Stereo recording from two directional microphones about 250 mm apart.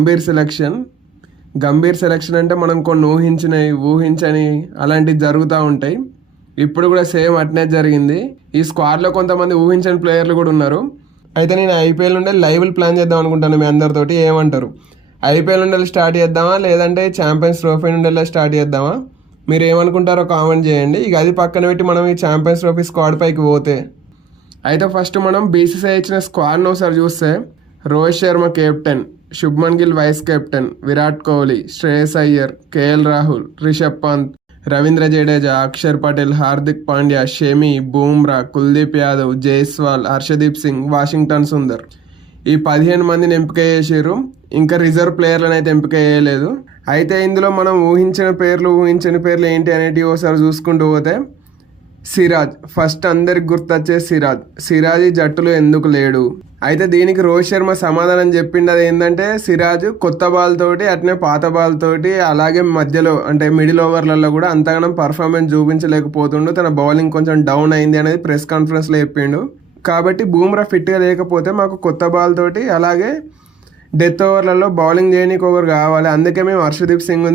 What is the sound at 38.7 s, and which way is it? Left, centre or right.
A man's voice, centre.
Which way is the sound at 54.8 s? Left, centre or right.
Centre.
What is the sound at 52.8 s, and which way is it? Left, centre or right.
A man's voice, centre.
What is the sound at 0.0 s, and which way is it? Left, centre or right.
Speech, centre.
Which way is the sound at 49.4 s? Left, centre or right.
Centre.